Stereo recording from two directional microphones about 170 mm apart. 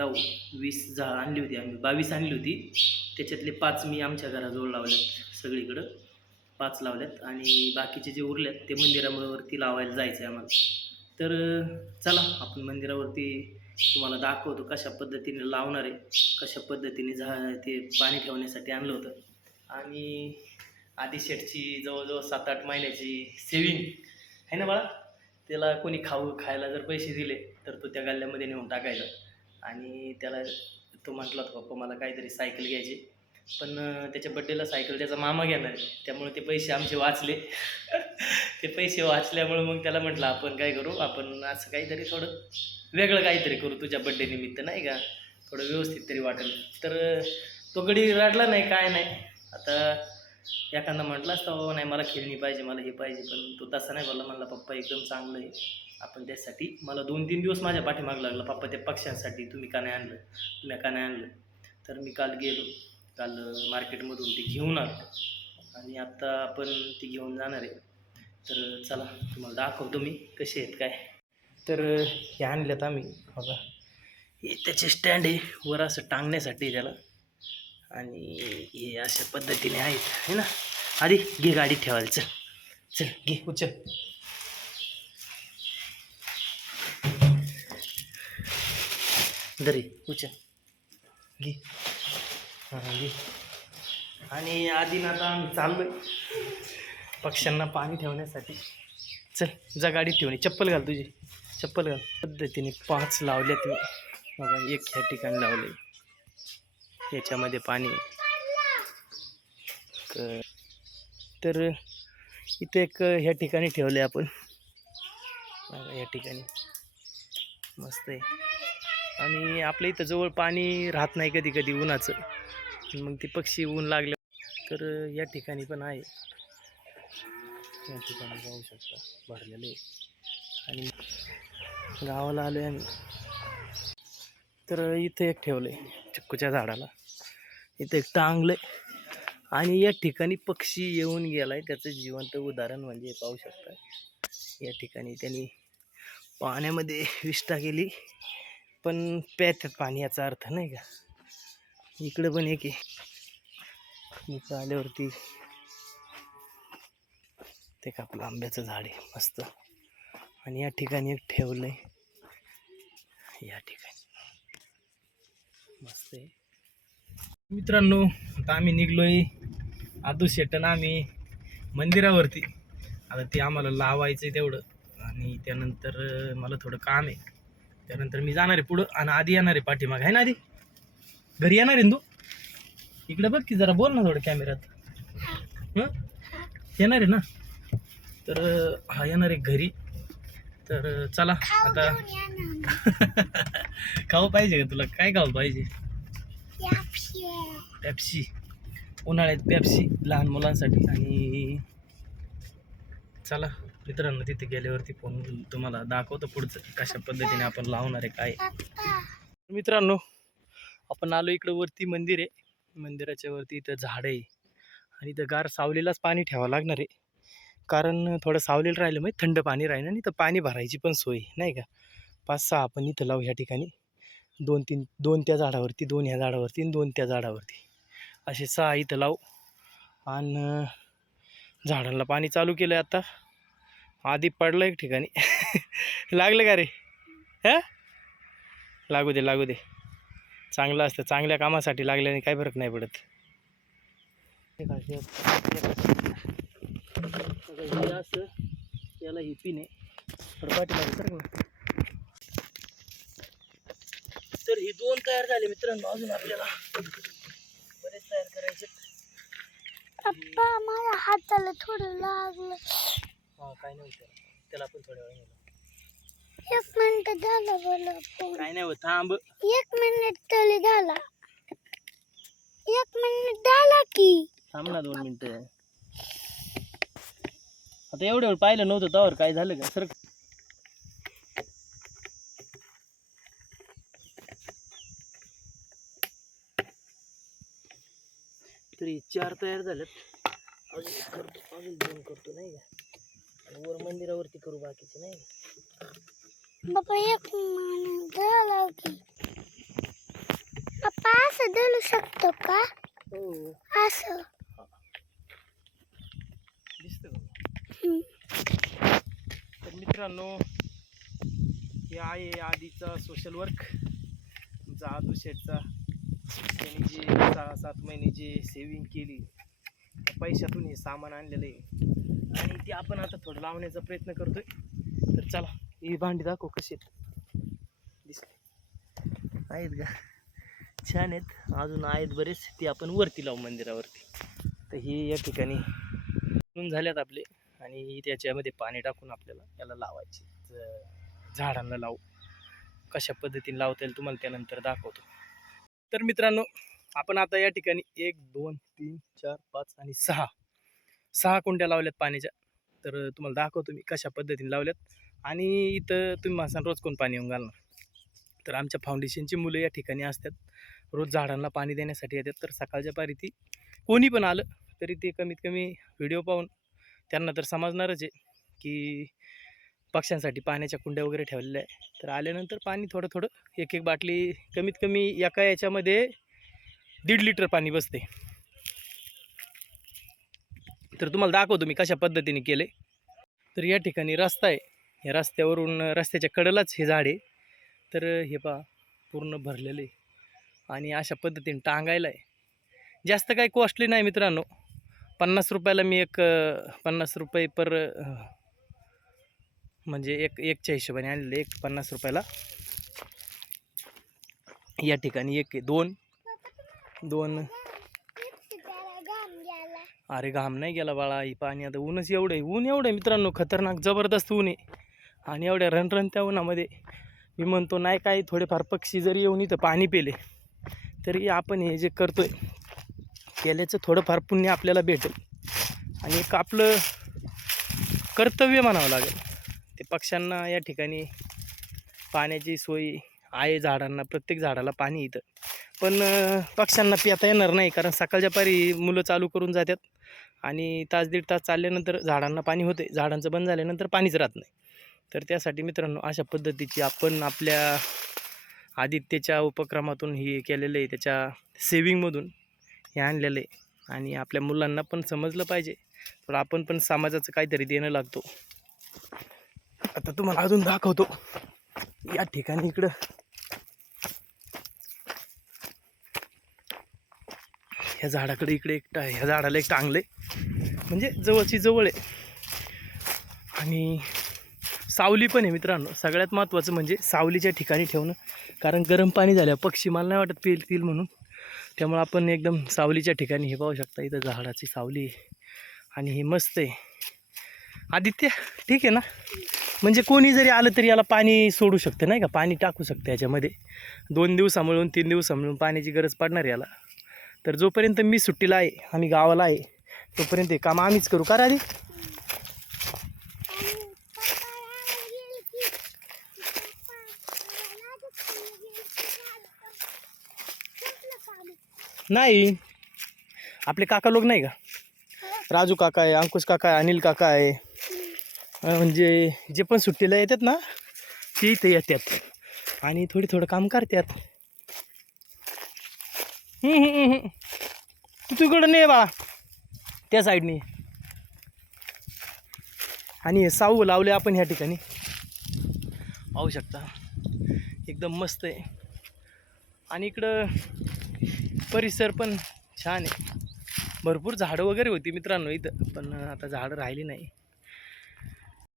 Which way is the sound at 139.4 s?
15° left (ahead or behind).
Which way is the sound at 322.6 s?
10° left (ahead or behind).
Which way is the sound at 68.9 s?
5° right (ahead or behind).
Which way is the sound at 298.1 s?
45° left (ahead or behind).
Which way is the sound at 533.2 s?
20° left (ahead or behind).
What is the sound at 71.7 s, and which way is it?
Speech, 10° left (ahead or behind).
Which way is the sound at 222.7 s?
30° left (ahead or behind).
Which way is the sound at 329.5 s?
20° right (ahead or behind).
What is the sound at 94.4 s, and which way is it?
Speech, centre (ahead or behind).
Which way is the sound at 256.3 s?
5° right (ahead or behind).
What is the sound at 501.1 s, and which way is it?
Speech, 25° left (ahead or behind).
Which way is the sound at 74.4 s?
20° left (ahead or behind).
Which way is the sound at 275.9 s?
10° left (ahead or behind).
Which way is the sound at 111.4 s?
Centre (ahead or behind).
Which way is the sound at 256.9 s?
5° right (ahead or behind).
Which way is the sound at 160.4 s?
20° left (ahead or behind).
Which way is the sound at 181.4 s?
20° right (ahead or behind).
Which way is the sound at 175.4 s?
10° right (ahead or behind).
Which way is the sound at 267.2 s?
70° left (ahead or behind).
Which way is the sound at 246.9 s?
20° right (ahead or behind).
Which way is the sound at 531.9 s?
10° right (ahead or behind).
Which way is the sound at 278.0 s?
35° right (ahead or behind).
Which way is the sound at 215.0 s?
15° left (ahead or behind).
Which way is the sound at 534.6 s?
Centre (ahead or behind).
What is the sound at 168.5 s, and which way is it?
Speech, 15° right (ahead or behind).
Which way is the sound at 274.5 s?
20° right (ahead or behind).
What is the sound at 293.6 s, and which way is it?
Speech, 10° right (ahead or behind).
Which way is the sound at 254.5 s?
10° left (ahead or behind).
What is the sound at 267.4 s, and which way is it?
Speech, 40° left (ahead or behind).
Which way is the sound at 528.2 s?
50° left (ahead or behind).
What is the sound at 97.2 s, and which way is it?
Speech, centre (ahead or behind).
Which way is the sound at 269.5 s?
45° left (ahead or behind).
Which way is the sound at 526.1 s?
5° right (ahead or behind).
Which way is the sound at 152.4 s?
5° left (ahead or behind).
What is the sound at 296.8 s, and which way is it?
A child's voice, 35° left (ahead or behind).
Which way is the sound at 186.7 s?
30° right (ahead or behind).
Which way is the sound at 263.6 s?
5° left (ahead or behind).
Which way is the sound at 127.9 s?
20° left (ahead or behind).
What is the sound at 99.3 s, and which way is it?
Speech, 5° left (ahead or behind).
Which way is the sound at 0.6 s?
5° right (ahead or behind).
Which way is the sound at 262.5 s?
20° left (ahead or behind).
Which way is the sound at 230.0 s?
25° left (ahead or behind).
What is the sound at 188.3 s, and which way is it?
Speech, 50° right (ahead or behind).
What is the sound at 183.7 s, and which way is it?
Speech, 45° right (ahead or behind).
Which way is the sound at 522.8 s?
50° left (ahead or behind).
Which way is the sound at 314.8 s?
5° left (ahead or behind).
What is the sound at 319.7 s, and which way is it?
Tick-tock, 15° left (ahead or behind).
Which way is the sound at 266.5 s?
90° left.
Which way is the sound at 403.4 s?
10° right (ahead or behind).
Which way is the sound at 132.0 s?
10° left (ahead or behind).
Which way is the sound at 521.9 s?
50° left (ahead or behind).